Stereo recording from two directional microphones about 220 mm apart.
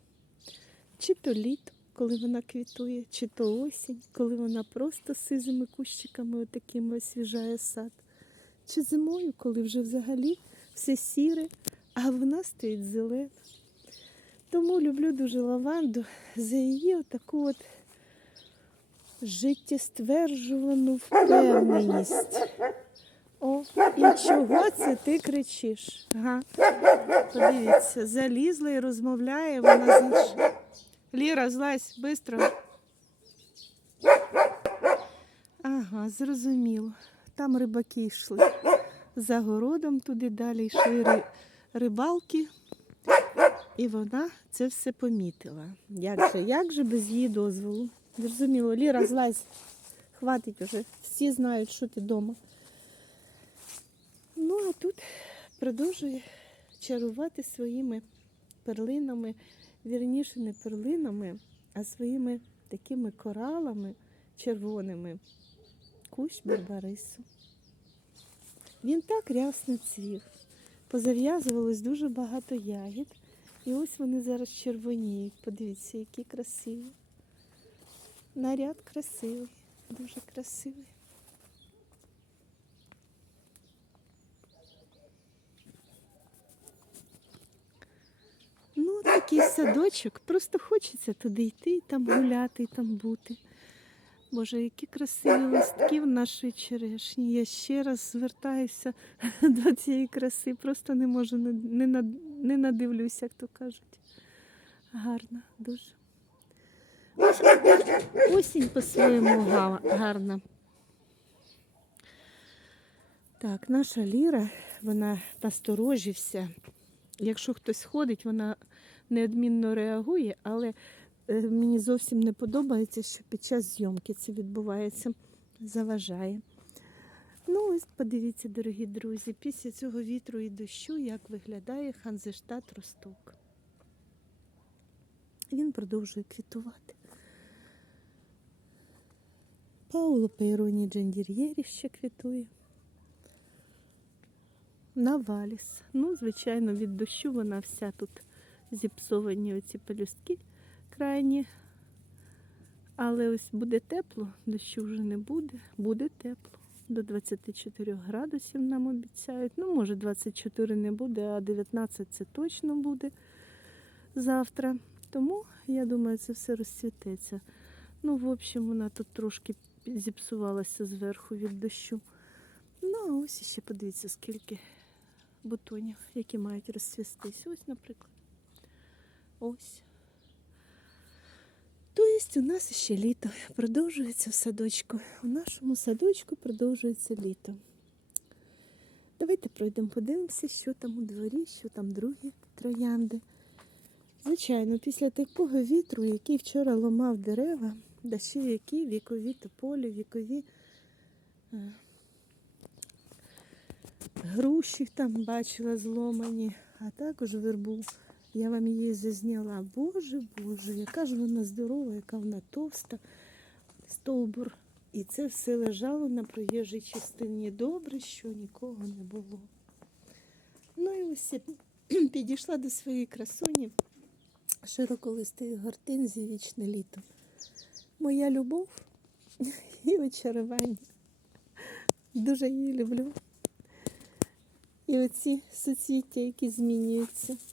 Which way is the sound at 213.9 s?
5° right (ahead or behind).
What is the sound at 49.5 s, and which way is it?
Speech, 5° left (ahead or behind).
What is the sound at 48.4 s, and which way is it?
Speech, 10° right (ahead or behind).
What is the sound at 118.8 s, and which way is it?
Speech, 5° right (ahead or behind).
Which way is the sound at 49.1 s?
20° right (ahead or behind).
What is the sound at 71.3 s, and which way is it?
Speech, 5° right (ahead or behind).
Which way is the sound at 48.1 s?
10° left (ahead or behind).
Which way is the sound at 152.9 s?
10° right (ahead or behind).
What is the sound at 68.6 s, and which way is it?
Speech, 5° right (ahead or behind).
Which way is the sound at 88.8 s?
Centre (ahead or behind).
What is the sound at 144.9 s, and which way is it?
A woman's voice, 15° right (ahead or behind).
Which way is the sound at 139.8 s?
25° right (ahead or behind).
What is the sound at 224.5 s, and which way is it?
Speech, 15° right (ahead or behind).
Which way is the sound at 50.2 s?
10° right (ahead or behind).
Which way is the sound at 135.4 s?
10° right (ahead or behind).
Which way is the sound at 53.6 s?
Centre (ahead or behind).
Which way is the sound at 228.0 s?
15° right (ahead or behind).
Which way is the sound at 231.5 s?
10° right (ahead or behind).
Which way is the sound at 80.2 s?
Centre (ahead or behind).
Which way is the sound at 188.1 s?
20° right (ahead or behind).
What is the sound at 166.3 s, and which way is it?
A woman's voice, 10° right (ahead or behind).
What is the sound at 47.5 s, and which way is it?
Speech, 5° right (ahead or behind).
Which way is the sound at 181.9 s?
Centre (ahead or behind).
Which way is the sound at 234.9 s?
15° right (ahead or behind).